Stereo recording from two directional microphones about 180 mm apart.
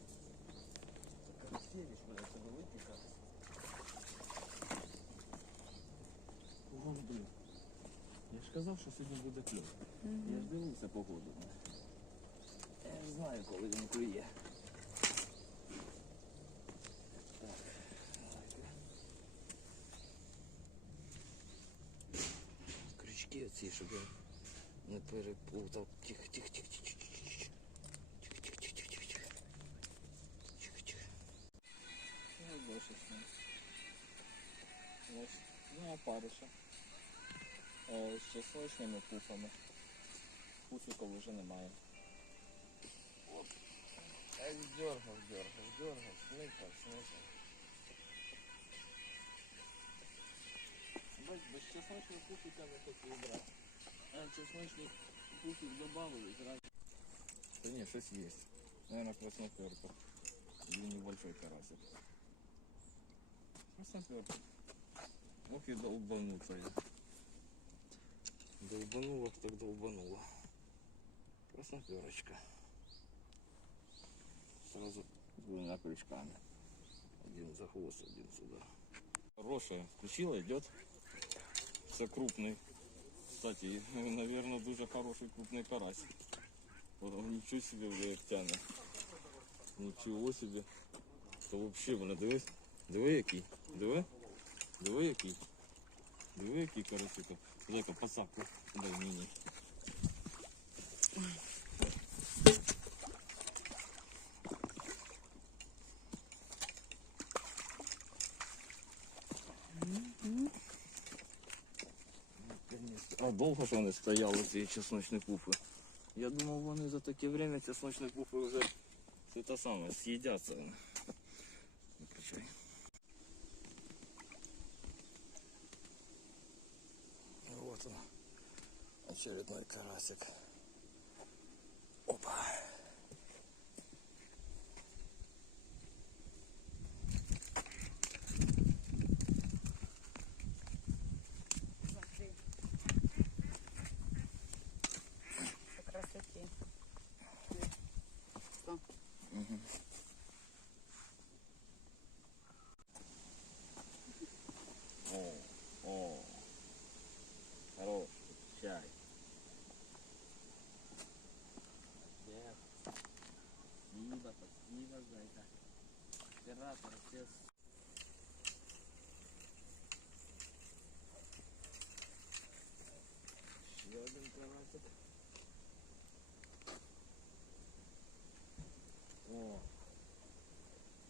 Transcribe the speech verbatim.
Це каруселі ж мене, це великі каруселі. О, блін. Я ж казав, що сьогодні буде кльов. Mm-hmm. Я ж дивився погоду. Я ж знаю, коли він клює. Так, давайте. Крючки оці, щоб я не переплутав. Тихо, тихо, тихо, тихо, тихо. Тихо, тихо, тихо, тихо, тихо. Тихо, тихо. Ну, дошечно. Ну, опариша. З чесночними пуфами. Пуфіків вже немає. Оп. Ай, дергав, дергав, дергав, смикав, смикав. Бач, без чесночного пуфіка не хотів брати. А чесночний пуфік добавили зразу. Да не, щось є. Наверное, красноперка. Или небольшой карасик. Красноперка. Ох и долбануться я. Долбануло, так долбануло. Красноперочка. Сразу с двумя крючками. Один за хвост, один сюда. Хорошая. Включила, идет. Это крупный. Кстати, наверное, дуже хороший крупный карась. Ничего себе, блядь, тяне. Ничего себе. Это вообще, блядь, дивись. Диви який. Диви. Диви який. Диви який карасика. Дай-ка посадку. Дай мини. А довго ж вони стояли, ці чесночні пуфи? Я думав, вони за таке время чесночні пуфи вже це те саме, з'їдяться. Виключай. Вот он, очередной карасик. Опа. Угу. О, о, хороший чай. Yes. Спасибо, спасибо за это. Оператор, все. Еще один карасик. О,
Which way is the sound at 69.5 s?
55° right (ahead or behind).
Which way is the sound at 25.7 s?
50° right (ahead or behind).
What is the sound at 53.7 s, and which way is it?
Speech, 50° left (ahead or behind).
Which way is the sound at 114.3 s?
5° right (ahead or behind).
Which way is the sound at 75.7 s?
25° right (ahead or behind).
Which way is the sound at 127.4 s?
25° right (ahead or behind).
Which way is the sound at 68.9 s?
30° right (ahead or behind).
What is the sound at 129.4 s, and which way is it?
Speech, 25° right (ahead or behind).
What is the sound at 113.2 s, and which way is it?
Speech, 55° right (ahead or behind).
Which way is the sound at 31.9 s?
65° left (ahead or behind).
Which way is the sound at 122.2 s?
85° right.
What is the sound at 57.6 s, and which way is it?
Speech, 60° right (ahead or behind).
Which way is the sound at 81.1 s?
25° right (ahead or behind).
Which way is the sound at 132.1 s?
35° right (ahead or behind).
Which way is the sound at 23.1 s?
60° right (ahead or behind).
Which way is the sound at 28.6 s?
55° right (ahead or behind).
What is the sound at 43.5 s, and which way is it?
Music, 55° left (ahead or behind).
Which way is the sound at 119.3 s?
45° right (ahead or behind).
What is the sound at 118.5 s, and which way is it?
Speech, 20° right (ahead or behind).